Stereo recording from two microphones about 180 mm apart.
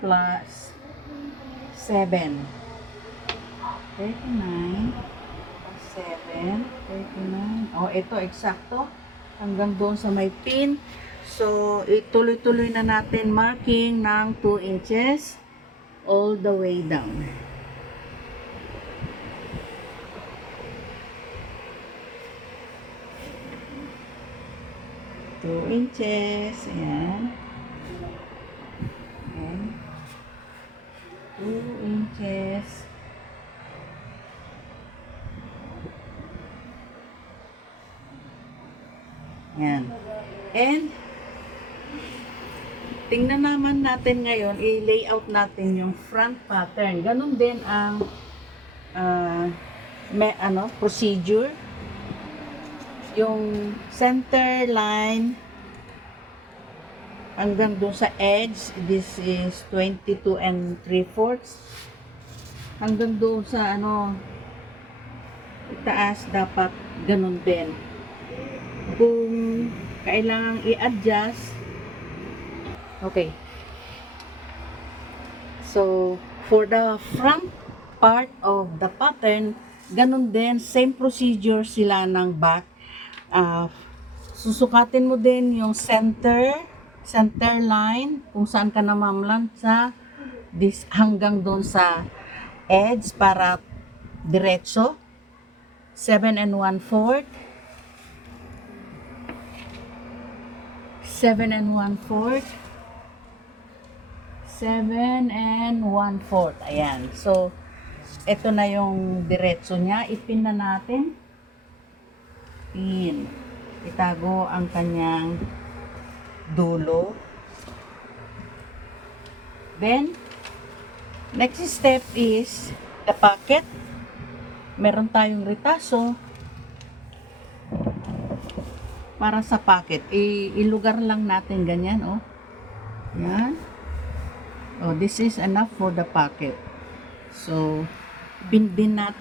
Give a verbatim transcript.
plus seven. thirty-nine plus seven. thirty-nine. Oh, ito, eksakto. Hanggang doon sa may pin. So, ituloy-tuloy na natin marking ng two inches all the way down. two inches. Ayan. Ayan. two inches. Ayan. And, tingnan naman natin ngayon, i-layout natin yung front pattern. Ganun din ang uh, may, ano, procedure. Yung center line hanggang doon sa edge, this is twenty-two and three fourths. Hanggang doon sa ano, itaas, dapat ganun din. Kung kailangang i-adjust, okay. So, for the front part of the pattern, ganun din, same procedure sila ng back. Uh, susukatin mo din yung center, center line, kung saan ka namamlansa, this, hanggang doon sa edge para diretso. seven and one fourth. seven and one fourth. seven and one fourth. Ayan. So, ito na yung diretso niya. Ipin na natin. Pin. Itago ang kanyang dulo. Then, next step is the pocket. Meron tayong retaso para sa pocket. I ilugar lang natin ganyan, oh. Yan. Oh, this is enough for the pocket. So, pin din natin.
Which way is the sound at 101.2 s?
65° right (ahead or behind).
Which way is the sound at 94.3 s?
40° right (ahead or behind).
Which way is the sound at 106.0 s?
40° right (ahead or behind).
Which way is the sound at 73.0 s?
Centre (ahead or behind).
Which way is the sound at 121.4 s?
50° right (ahead or behind).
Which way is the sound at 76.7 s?
45° right (ahead or behind).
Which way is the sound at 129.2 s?
45° right (ahead or behind).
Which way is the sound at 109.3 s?
50° right (ahead or behind).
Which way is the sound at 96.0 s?
35° right (ahead or behind).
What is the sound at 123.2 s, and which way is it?
A woman's voice, 40° right (ahead or behind).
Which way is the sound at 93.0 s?
40° right (ahead or behind).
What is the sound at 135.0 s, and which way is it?
Speech, 45° right (ahead or behind).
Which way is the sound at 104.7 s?
50° right (ahead or behind).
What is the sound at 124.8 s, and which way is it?
A woman's voice, 40° right (ahead or behind).